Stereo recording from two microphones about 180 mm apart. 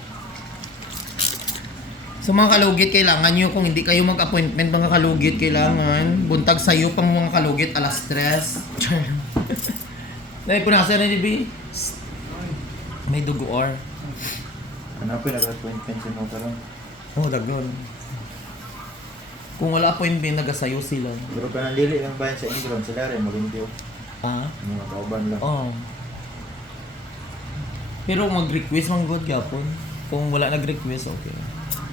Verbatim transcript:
So mga kalugit, kailangan nyo, kung hindi kayo mag-appointment mga kalugit, kailangan buntag sayo pang mga kalugit alas tres. Dahil punasa na ni B. May dugo or. Hanapin nag-appointment sa mga tarong. Oo, oh, dagon. Kung wala appointment, nagasayo sila. Pero ka nang dili ng bayan sa England, sila rin mag-review. Ah? Mga kauban lang. Oo. Oh. Pero mag-request mang good gapon. Kung wala nag-request, okay.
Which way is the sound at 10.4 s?
40° left (ahead or behind).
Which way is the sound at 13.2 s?
45° left (ahead or behind).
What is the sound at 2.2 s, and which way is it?
Speech, 45° left (ahead or behind).